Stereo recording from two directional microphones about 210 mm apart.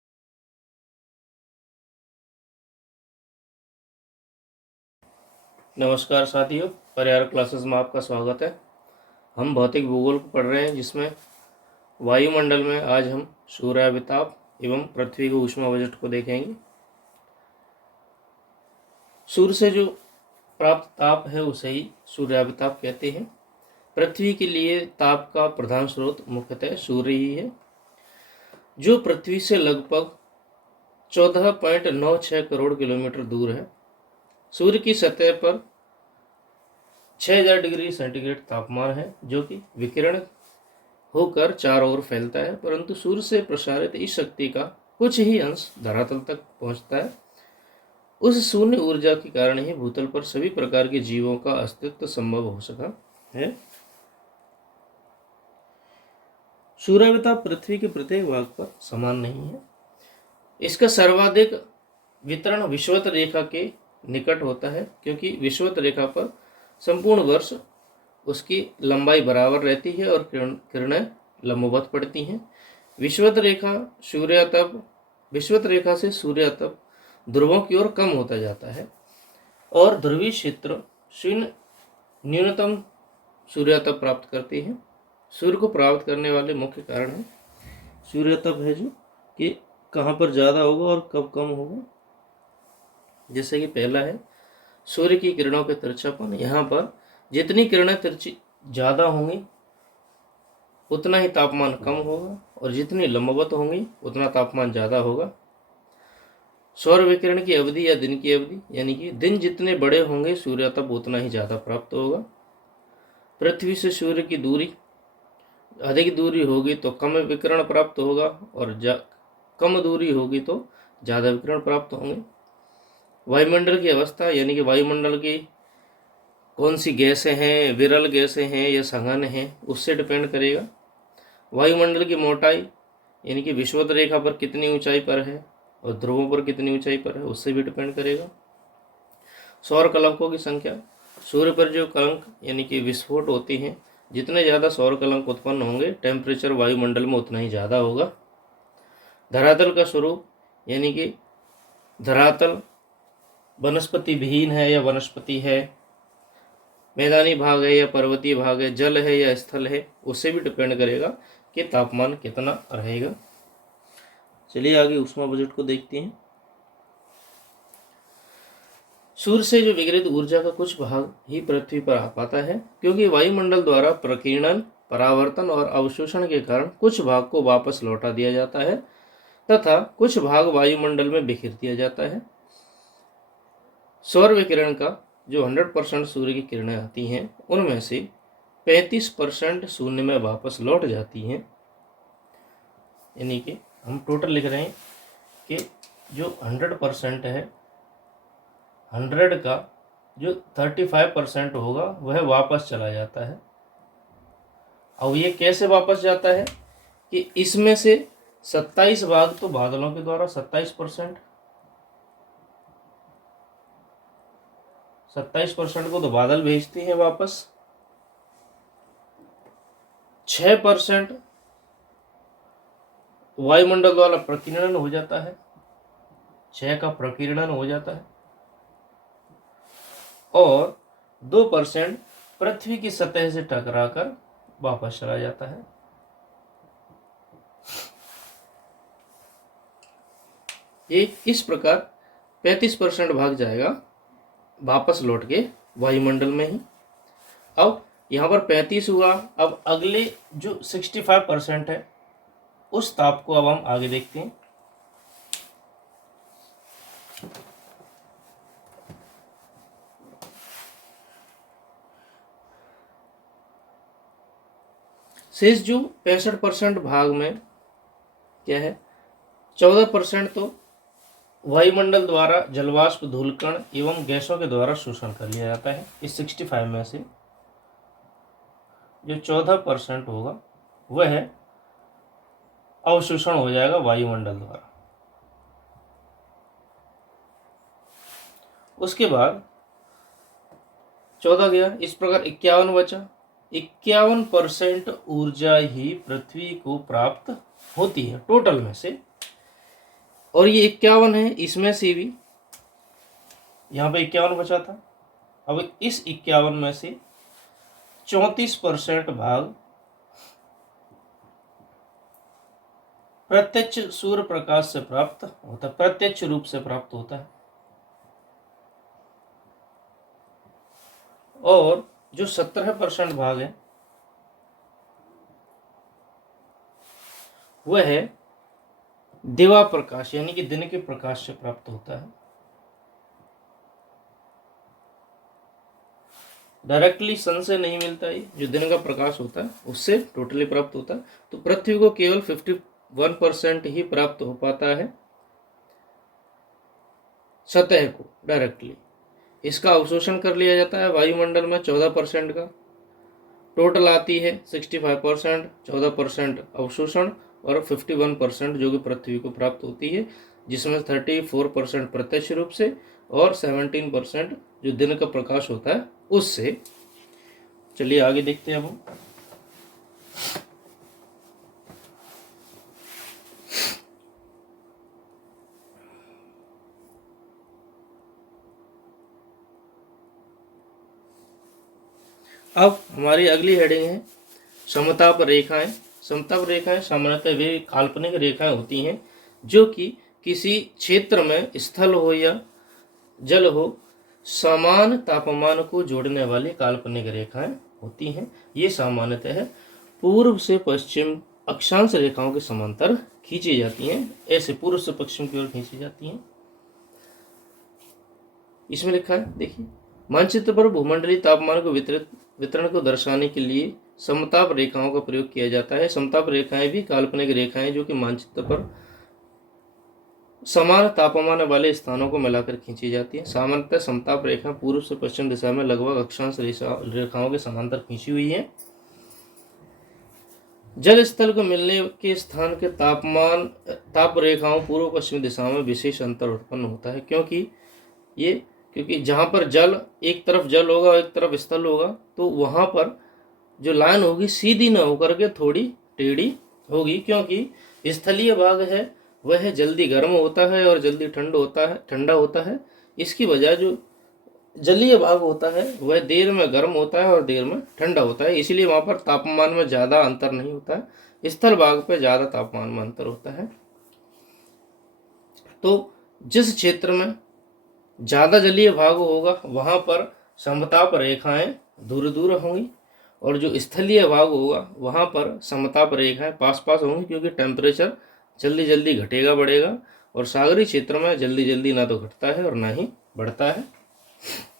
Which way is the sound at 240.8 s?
45° left (ahead or behind).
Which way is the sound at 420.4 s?
40° left (ahead or behind).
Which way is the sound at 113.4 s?
40° left (ahead or behind).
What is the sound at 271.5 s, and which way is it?
Speech, 35° left (ahead or behind).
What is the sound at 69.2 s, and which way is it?
Speech, 45° left (ahead or behind).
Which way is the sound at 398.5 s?
35° left (ahead or behind).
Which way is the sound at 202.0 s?
30° left (ahead or behind).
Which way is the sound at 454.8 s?
40° left (ahead or behind).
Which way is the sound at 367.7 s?
35° left (ahead or behind).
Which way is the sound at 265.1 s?
45° left (ahead or behind).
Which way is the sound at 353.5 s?
40° left (ahead or behind).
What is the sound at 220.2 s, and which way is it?
A man's voice, 35° left (ahead or behind).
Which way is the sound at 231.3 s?
35° left (ahead or behind).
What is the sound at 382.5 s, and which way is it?
Speech, 50° left (ahead or behind).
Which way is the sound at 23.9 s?
45° left (ahead or behind).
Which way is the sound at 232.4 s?
15° left (ahead or behind).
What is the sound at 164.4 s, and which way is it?
Speech, 50° left (ahead or behind).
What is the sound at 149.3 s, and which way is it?
Speech, 40° left (ahead or behind).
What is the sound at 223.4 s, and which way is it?
A man's voice, 30° left (ahead or behind).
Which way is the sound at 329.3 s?
35° left (ahead or behind).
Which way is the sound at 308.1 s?
30° left (ahead or behind).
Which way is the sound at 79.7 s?
30° left (ahead or behind).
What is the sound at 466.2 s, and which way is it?
Speech, 40° left (ahead or behind).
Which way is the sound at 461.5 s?
40° left (ahead or behind).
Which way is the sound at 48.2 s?
45° left (ahead or behind).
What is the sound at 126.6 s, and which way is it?
Speech, 45° left (ahead or behind).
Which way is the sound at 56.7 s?
45° left (ahead or behind).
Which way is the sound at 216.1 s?
35° left (ahead or behind).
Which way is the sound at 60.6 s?
45° left (ahead or behind).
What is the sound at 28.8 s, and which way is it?
Speech, 40° left (ahead or behind).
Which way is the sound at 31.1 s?
40° left (ahead or behind).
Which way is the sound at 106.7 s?
40° left (ahead or behind).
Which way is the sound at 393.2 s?
40° left (ahead or behind).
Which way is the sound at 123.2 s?
40° left (ahead or behind).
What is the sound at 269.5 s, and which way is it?
Speech, 35° left (ahead or behind).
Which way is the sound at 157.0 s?
40° left (ahead or behind).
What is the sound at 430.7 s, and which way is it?
Speech, 40° left (ahead or behind).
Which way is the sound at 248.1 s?
45° left (ahead or behind).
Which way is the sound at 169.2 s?
35° left (ahead or behind).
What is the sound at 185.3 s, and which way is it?
Speech, 40° left (ahead or behind).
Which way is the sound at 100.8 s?
45° left (ahead or behind).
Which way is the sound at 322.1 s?
35° left (ahead or behind).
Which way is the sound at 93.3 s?
45° left (ahead or behind).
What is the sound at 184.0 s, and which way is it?
Speech, 40° left (ahead or behind).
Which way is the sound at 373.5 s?
50° left (ahead or behind).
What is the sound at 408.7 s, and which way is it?
Speech, 40° left (ahead or behind).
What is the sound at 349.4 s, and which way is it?
Speech, 45° left (ahead or behind).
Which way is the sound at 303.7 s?
30° left (ahead or behind).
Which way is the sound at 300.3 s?
40° left (ahead or behind).